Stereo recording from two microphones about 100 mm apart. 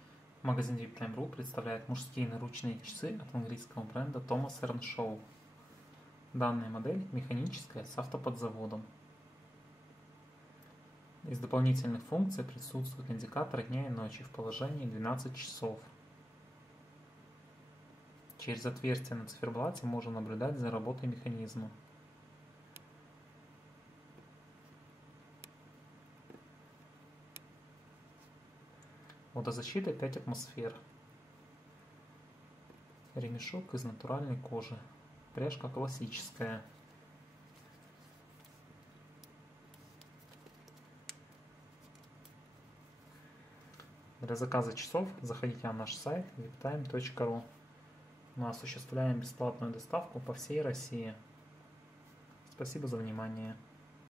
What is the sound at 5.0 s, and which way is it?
Speech, 20° left (ahead or behind).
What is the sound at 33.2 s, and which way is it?
Speech, 40° left (ahead or behind).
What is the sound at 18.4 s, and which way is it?
Speech, 40° left (ahead or behind).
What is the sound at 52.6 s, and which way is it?
Speech, 15° left (ahead or behind).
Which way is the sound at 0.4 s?
5° left (ahead or behind).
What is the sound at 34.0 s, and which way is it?
Speech, 25° left (ahead or behind).